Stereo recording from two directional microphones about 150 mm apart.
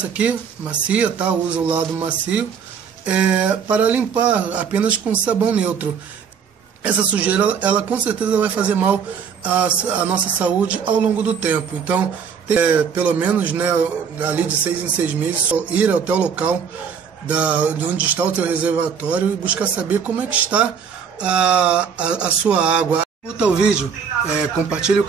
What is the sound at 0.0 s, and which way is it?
Speech, 10° right (ahead or behind).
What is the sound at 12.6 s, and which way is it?
Speech, 10° right (ahead or behind).